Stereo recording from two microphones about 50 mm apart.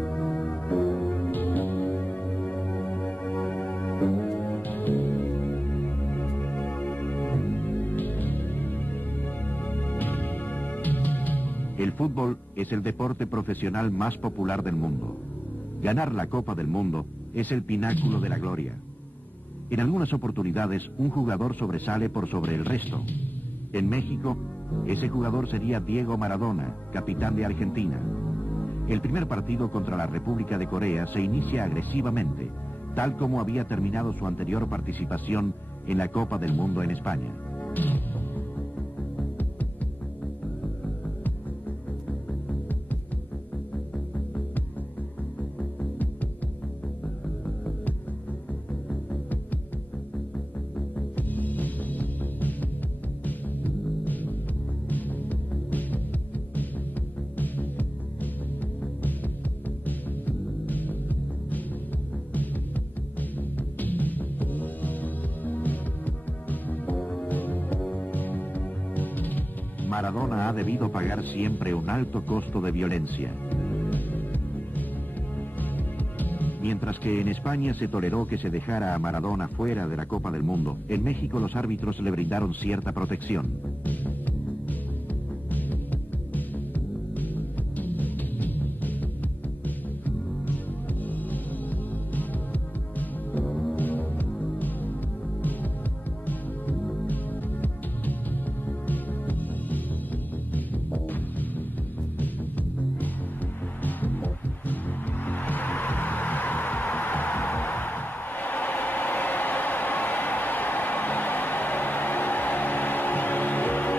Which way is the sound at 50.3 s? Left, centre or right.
Left.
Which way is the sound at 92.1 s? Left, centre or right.
Left.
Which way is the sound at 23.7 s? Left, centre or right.
Left.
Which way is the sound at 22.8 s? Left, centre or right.
Left.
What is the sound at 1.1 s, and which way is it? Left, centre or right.
Music, left.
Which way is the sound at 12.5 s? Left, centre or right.
Left.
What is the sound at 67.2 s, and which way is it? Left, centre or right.
Music, left.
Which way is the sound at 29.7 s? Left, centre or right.
Left.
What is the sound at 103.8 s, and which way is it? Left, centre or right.
Music, left.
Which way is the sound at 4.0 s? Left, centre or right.
Centre.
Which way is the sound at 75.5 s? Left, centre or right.
Left.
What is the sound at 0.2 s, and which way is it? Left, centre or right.
Music, centre.